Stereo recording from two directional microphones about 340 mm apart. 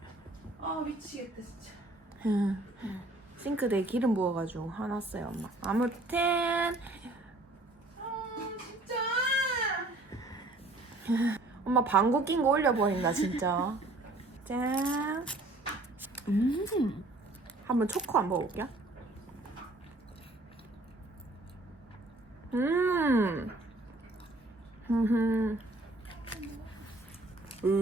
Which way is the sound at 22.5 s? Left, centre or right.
Centre.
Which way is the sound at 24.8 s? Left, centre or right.
Centre.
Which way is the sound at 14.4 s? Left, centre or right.
Centre.